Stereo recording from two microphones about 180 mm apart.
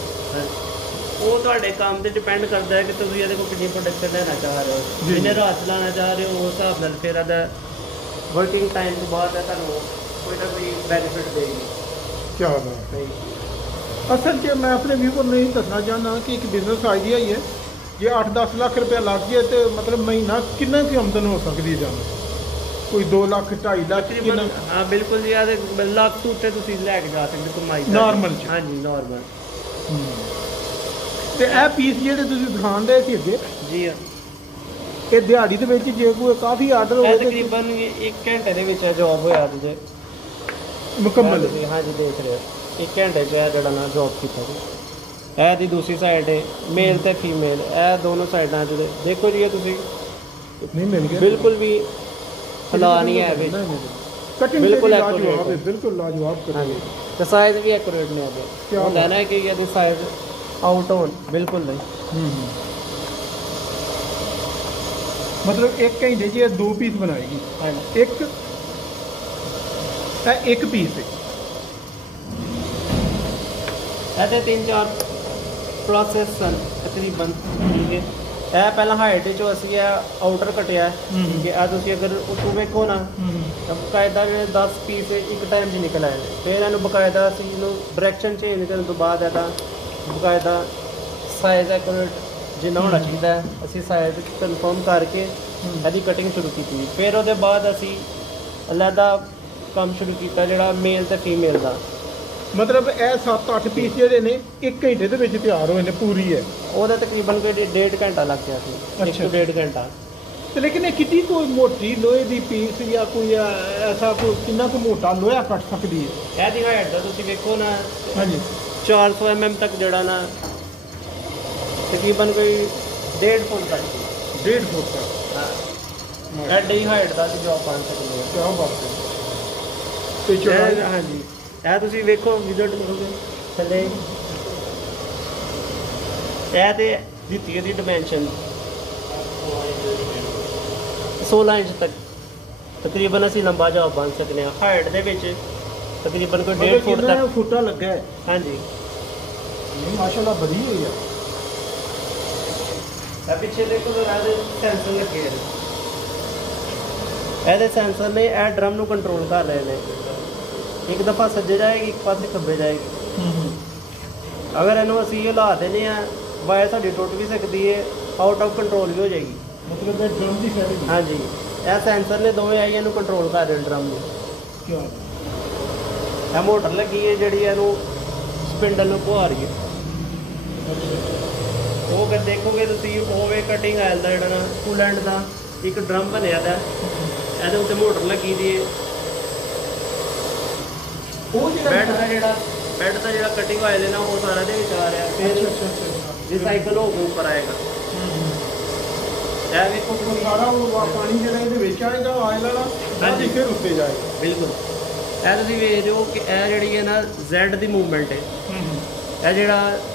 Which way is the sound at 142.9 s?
25° right (ahead or behind).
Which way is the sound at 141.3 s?
25° right (ahead or behind).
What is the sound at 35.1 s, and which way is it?
Speech, 15° right (ahead or behind).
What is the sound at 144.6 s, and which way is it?
Speech, 45° right (ahead or behind).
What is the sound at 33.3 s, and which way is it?
Speech, 15° right (ahead or behind).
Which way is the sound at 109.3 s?
30° right (ahead or behind).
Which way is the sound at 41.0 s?
20° right (ahead or behind).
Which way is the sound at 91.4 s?
25° right (ahead or behind).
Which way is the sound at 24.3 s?
65° right (ahead or behind).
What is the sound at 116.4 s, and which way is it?
Speech, 45° right (ahead or behind).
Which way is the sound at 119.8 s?
25° right (ahead or behind).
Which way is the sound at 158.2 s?
15° right (ahead or behind).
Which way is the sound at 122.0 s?
20° right (ahead or behind).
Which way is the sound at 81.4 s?
25° right (ahead or behind).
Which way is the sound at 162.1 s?
20° right (ahead or behind).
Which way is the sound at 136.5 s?
45° right (ahead or behind).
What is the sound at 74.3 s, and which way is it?
Speech, 30° right (ahead or behind).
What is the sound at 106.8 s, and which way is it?
Speech, 25° right (ahead or behind).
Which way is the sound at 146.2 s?
30° right (ahead or behind).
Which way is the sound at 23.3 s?
5° left (ahead or behind).